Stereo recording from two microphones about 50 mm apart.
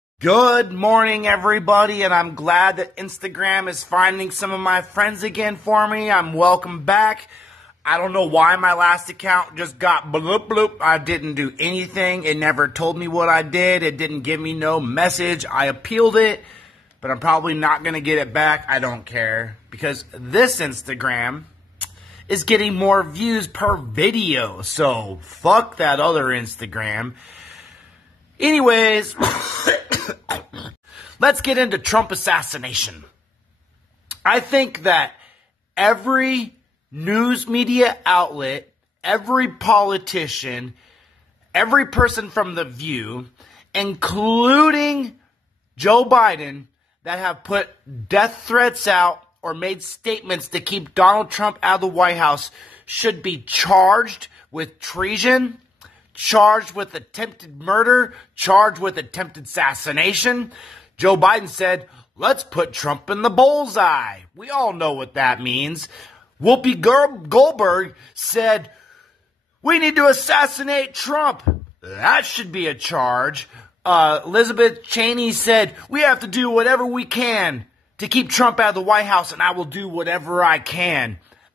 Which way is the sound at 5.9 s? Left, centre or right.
Centre.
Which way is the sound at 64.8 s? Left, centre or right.
Centre.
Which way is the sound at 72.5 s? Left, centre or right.
Centre.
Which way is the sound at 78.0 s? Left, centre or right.
Centre.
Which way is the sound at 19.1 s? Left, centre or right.
Centre.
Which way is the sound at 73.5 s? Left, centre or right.
Right.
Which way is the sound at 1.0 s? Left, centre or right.
Centre.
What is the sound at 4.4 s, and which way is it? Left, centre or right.
Speech, centre.